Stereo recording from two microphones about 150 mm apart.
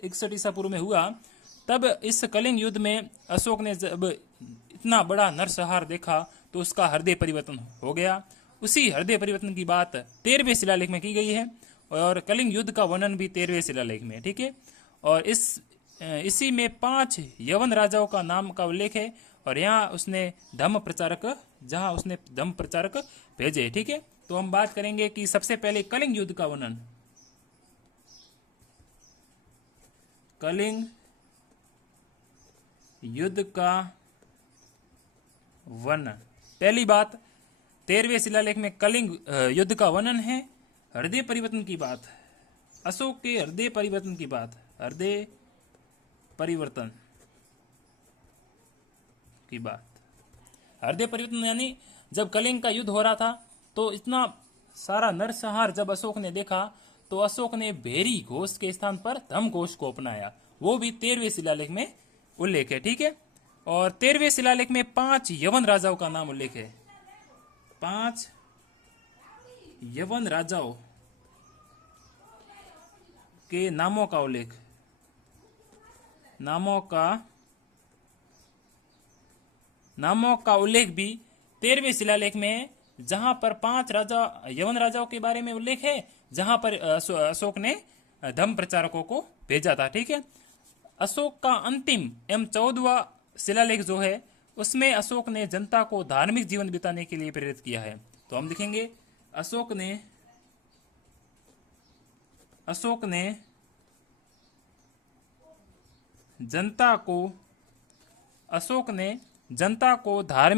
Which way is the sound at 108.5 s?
90° left.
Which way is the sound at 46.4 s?
90° left.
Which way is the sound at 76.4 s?
90° left.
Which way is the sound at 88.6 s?
75° left (ahead or behind).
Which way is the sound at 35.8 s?
90° left.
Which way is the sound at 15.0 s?
70° left (ahead or behind).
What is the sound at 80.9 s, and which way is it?
Speech, 50° left (ahead or behind).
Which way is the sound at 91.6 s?
60° left (ahead or behind).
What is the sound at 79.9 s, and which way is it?
A man's voice, 90° left.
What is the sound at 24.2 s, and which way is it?
A man's voice, 90° left.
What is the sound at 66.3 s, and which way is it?
A man's voice, 90° left.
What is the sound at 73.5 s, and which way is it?
A man's voice, 90° left.